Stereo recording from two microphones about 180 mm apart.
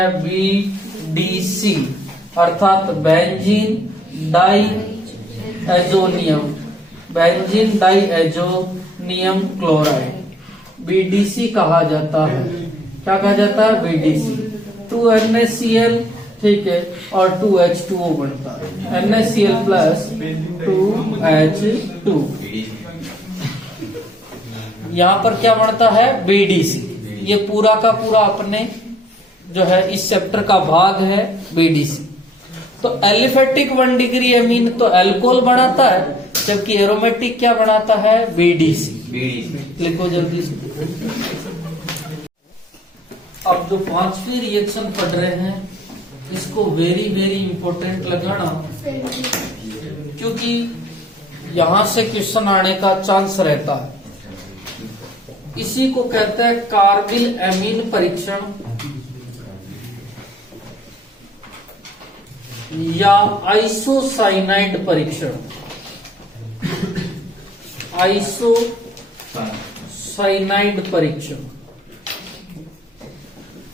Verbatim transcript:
B D C अर्थात benzene die azonium, benzene die azonium chloride BDC कहा जाता है। क्या कहा जाता है? BDC. To N A C L, ठीक है, और टू एच टू ओ बनता है, N A C L plus two H two. यहाँ पर क्या बनता है? बीडीसी। ये पूरा का पूरा अपने जो है इस चैप्टर का भाग है बीडीसी। तो एलिफेटिक वन डिग्री एमीन तो एल्कोहल बनाता है, जबकि एरोमेटिक क्या बनाता है? बीडीसी। लिखो जल्दी से। अब जो पांचवी रिएक्शन पढ़ रहे हैं इसको वेरी वेरी इंपॉर्टेंट लगाना, क्योंकि यहां से क्वेश्चन आने का चांस रहता है। इसी को कहते हैं कार्बिल एमीन परीक्षण या आइसोसाइनाइड परीक्षण। आइसोसाइनाइड परीक्षण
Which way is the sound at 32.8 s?
30° left (ahead or behind).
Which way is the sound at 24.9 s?
40° left (ahead or behind).